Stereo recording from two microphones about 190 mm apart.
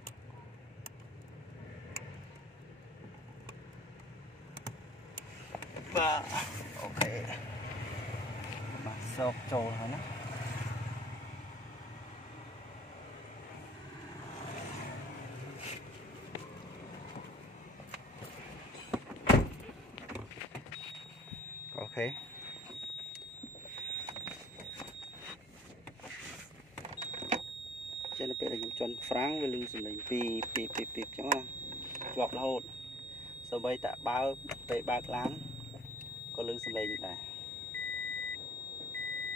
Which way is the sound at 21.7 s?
5° left (ahead or behind).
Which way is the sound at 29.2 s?
5° left (ahead or behind).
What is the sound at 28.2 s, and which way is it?
Smoke detector, 30° right (ahead or behind).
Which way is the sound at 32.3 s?
5° right (ahead or behind).